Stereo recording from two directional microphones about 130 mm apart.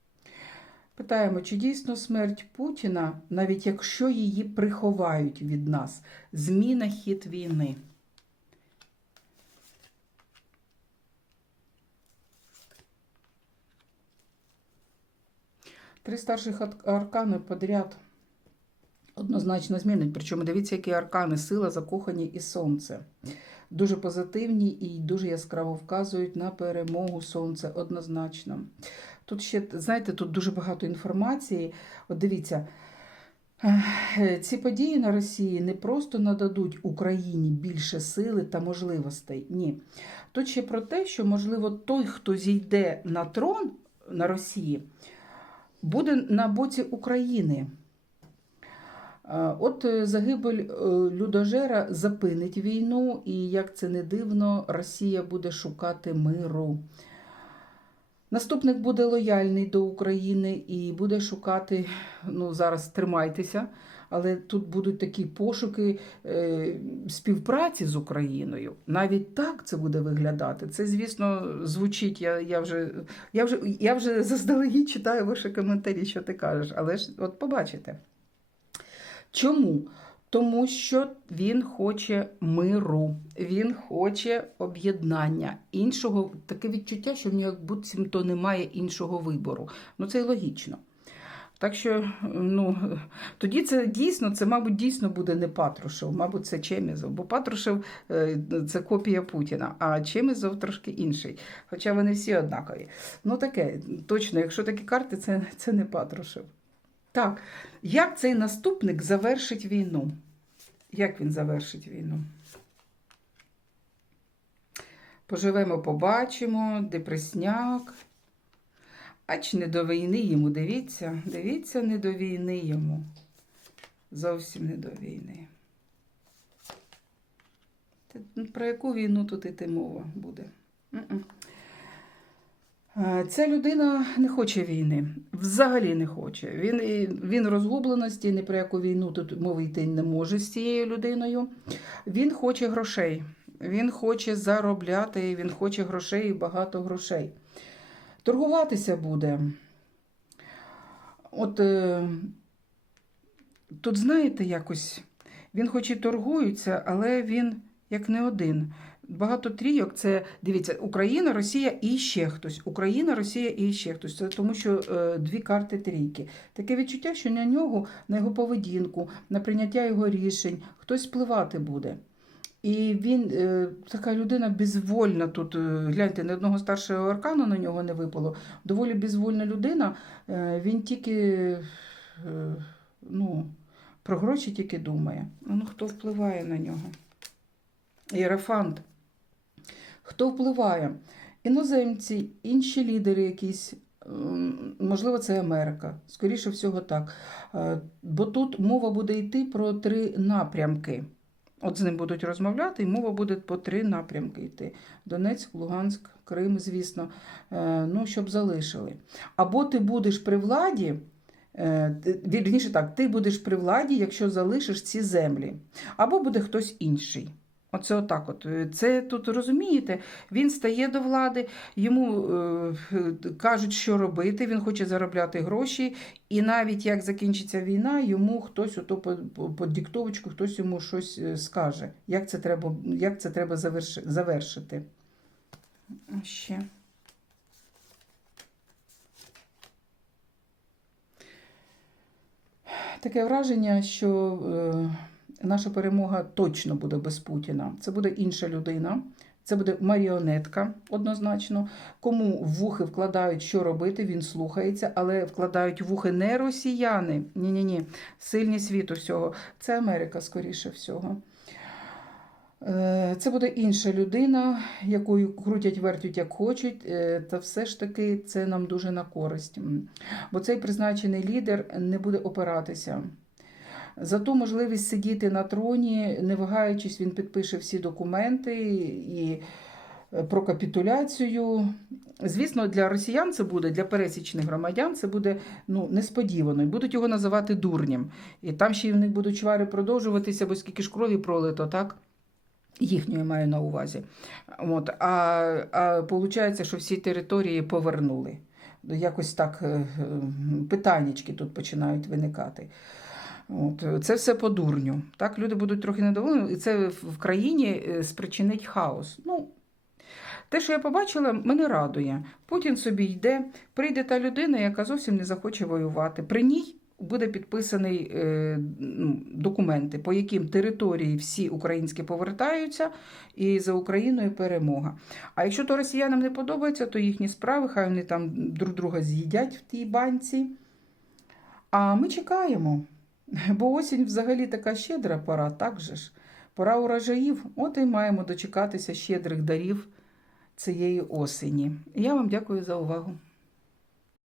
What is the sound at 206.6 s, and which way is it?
Speech, 30° right (ahead or behind).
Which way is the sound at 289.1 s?
30° right (ahead or behind).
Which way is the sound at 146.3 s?
25° right (ahead or behind).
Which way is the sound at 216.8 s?
10° left (ahead or behind).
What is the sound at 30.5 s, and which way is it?
A woman's voice, 25° right (ahead or behind).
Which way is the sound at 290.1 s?
10° right (ahead or behind).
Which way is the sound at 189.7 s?
30° right (ahead or behind).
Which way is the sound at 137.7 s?
30° right (ahead or behind).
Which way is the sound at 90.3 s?
20° right (ahead or behind).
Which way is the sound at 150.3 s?
35° right (ahead or behind).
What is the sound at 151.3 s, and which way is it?
Speech, 35° right (ahead or behind).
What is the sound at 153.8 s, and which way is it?
Speech, centre (ahead or behind).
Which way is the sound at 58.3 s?
30° right (ahead or behind).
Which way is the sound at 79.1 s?
35° right (ahead or behind).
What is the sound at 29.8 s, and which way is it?
Speech, 10° right (ahead or behind).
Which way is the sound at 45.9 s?
Centre (ahead or behind).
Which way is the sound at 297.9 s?
20° right (ahead or behind).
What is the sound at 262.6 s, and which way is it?
Speech, 35° right (ahead or behind).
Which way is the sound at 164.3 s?
15° right (ahead or behind).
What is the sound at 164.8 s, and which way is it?
Speech, 5° right (ahead or behind).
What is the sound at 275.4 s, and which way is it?
Speech, 30° right (ahead or behind).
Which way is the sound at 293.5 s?
5° left (ahead or behind).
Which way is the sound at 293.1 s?
20° right (ahead or behind).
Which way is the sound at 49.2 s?
25° right (ahead or behind).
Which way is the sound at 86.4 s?
25° left (ahead or behind).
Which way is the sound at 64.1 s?
25° right (ahead or behind).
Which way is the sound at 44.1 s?
10° right (ahead or behind).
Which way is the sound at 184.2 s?
30° right (ahead or behind).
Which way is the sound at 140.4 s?
Centre (ahead or behind).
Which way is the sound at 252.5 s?
30° right (ahead or behind).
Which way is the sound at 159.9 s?
10° right (ahead or behind).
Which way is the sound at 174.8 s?
Centre (ahead or behind).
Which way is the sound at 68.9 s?
10° right (ahead or behind).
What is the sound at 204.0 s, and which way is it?
Speech, 30° right (ahead or behind).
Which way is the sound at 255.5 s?
Centre (ahead or behind).